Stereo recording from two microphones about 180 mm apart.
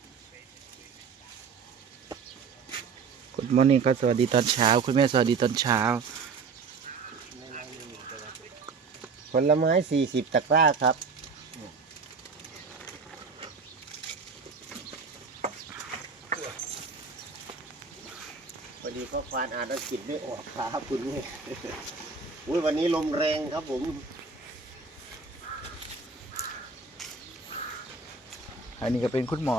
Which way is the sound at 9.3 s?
50° right (ahead or behind).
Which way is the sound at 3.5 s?
35° right (ahead or behind).